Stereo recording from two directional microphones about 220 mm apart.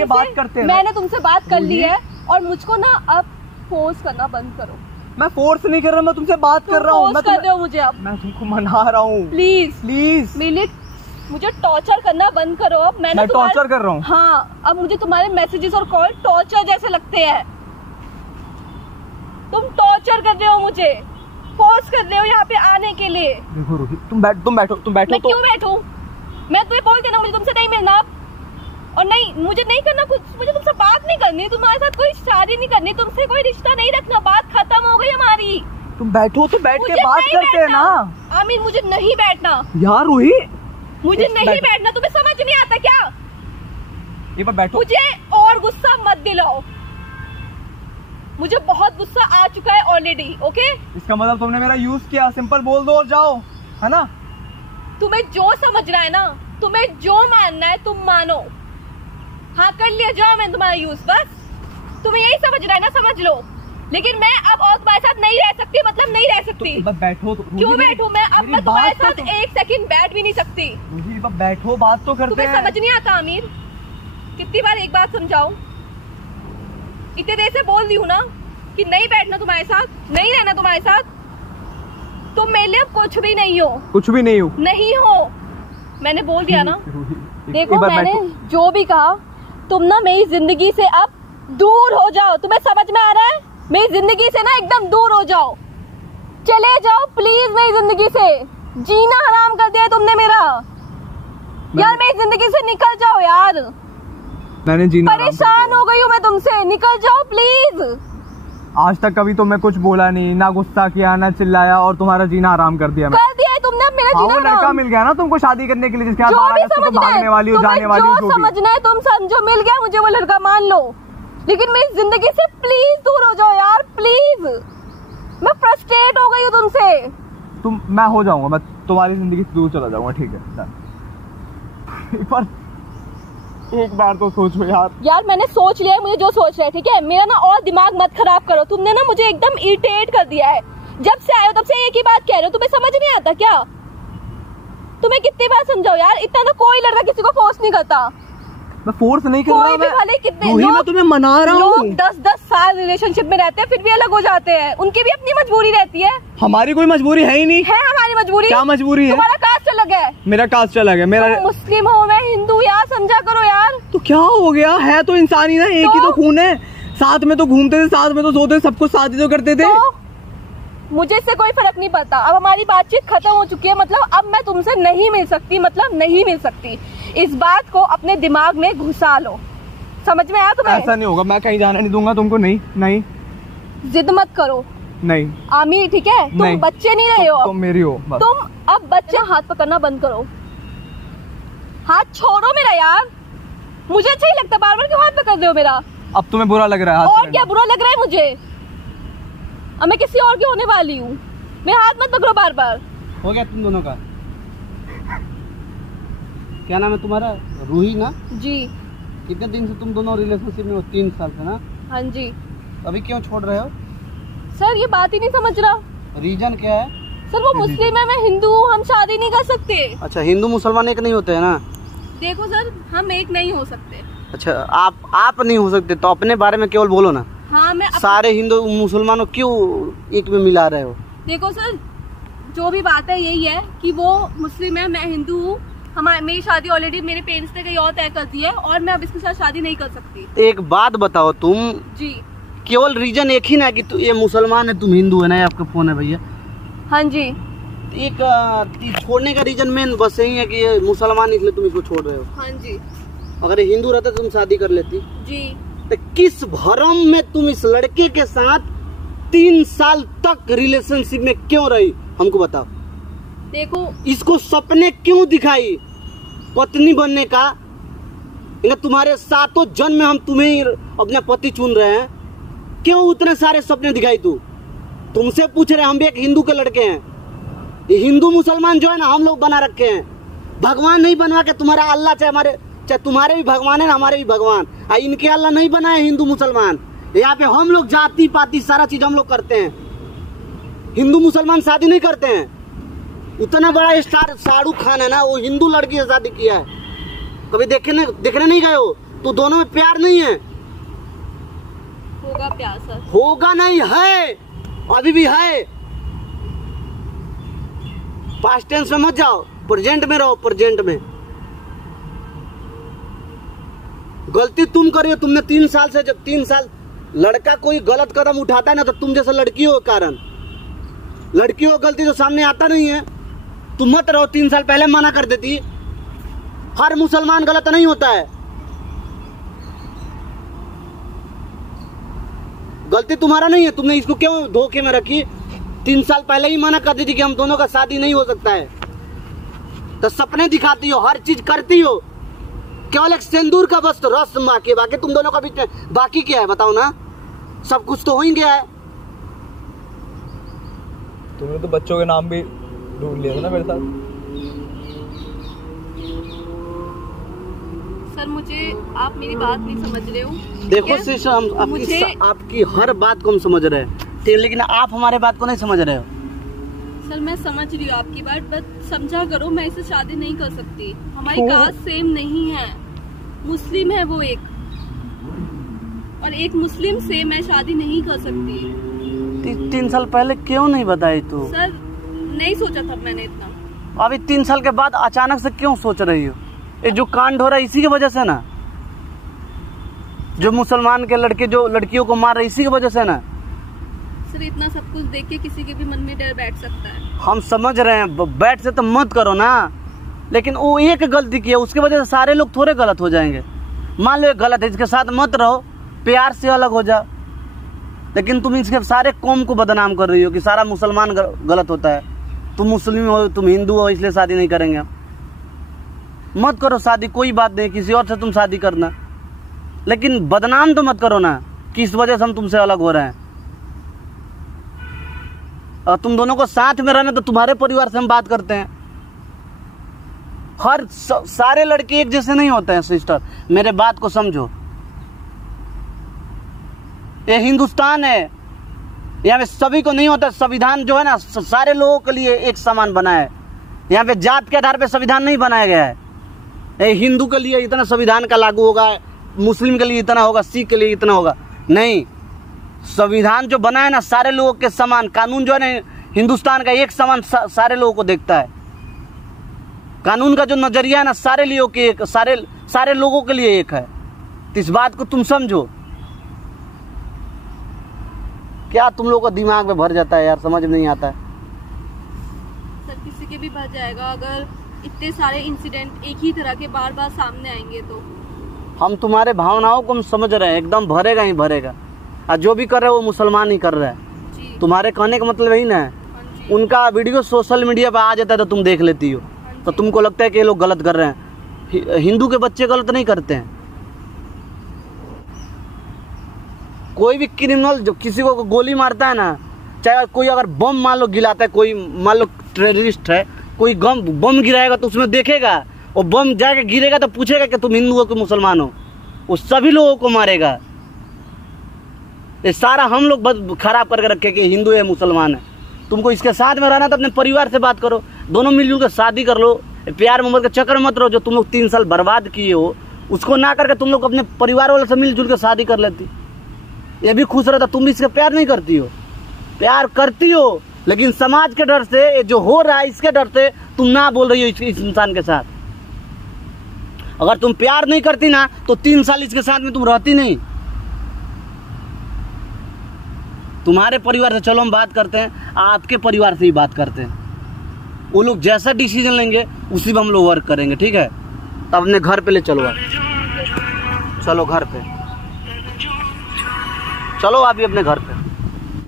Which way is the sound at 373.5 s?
30° left (ahead or behind).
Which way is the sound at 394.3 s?
35° left (ahead or behind).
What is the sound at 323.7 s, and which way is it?
A man's voice, 40° left (ahead or behind).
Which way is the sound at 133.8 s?
30° right (ahead or behind).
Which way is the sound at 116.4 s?
20° right (ahead or behind).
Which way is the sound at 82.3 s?
35° right (ahead or behind).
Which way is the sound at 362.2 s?
50° left (ahead or behind).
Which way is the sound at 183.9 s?
15° right (ahead or behind).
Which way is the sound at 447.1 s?
25° right (ahead or behind).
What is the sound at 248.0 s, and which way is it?
Speech, 30° right (ahead or behind).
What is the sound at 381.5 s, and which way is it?
Speech, 35° left (ahead or behind).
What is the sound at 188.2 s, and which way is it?
Speech, 20° right (ahead or behind).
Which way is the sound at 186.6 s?
20° right (ahead or behind).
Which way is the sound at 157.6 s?
15° right (ahead or behind).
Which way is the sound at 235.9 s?
10° right (ahead or behind).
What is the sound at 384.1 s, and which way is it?
Speech, 15° right (ahead or behind).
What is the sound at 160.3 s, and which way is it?
A man's voice, centre (ahead or behind).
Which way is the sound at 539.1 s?
30° right (ahead or behind).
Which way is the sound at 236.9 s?
25° right (ahead or behind).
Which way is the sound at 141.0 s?
25° right (ahead or behind).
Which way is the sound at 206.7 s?
25° right (ahead or behind).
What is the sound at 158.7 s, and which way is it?
A man's voice, 5° right (ahead or behind).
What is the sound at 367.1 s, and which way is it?
Speech, 20° left (ahead or behind).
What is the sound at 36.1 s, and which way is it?
Speech, 15° right (ahead or behind).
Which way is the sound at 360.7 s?
45° left (ahead or behind).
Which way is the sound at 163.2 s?
15° right (ahead or behind).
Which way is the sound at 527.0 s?
15° left (ahead or behind).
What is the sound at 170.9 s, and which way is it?
Speech, 20° right (ahead or behind).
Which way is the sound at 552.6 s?
45° left (ahead or behind).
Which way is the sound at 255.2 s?
30° left (ahead or behind).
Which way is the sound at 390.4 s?
10° right (ahead or behind).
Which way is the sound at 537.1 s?
5° left (ahead or behind).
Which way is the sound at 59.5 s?
35° right (ahead or behind).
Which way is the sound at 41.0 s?
30° right (ahead or behind).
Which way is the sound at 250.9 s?
15° left (ahead or behind).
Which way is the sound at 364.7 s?
35° right (ahead or behind).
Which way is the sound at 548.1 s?
30° right (ahead or behind).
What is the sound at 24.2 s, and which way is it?
Speech, 15° right (ahead or behind).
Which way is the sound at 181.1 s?
25° right (ahead or behind).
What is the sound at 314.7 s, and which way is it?
Speech, 75° left (ahead or behind).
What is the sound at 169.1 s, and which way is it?
Speech, 45° left (ahead or behind).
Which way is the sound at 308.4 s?
40° left (ahead or behind).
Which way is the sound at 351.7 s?
40° left (ahead or behind).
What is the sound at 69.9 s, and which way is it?
A woman's voice, 40° right (ahead or behind).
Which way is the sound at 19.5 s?
30° right (ahead or behind).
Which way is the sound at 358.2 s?
30° left (ahead or behind).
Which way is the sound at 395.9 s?
35° left (ahead or behind).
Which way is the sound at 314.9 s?
55° left (ahead or behind).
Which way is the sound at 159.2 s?
15° right (ahead or behind).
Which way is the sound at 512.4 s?
5° left (ahead or behind).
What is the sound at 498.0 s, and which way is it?
Speech, 10° left (ahead or behind).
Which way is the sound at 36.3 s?
35° right (ahead or behind).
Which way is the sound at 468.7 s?
15° right (ahead or behind).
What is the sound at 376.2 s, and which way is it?
Speech, 30° left (ahead or behind).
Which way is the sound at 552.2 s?
5° right (ahead or behind).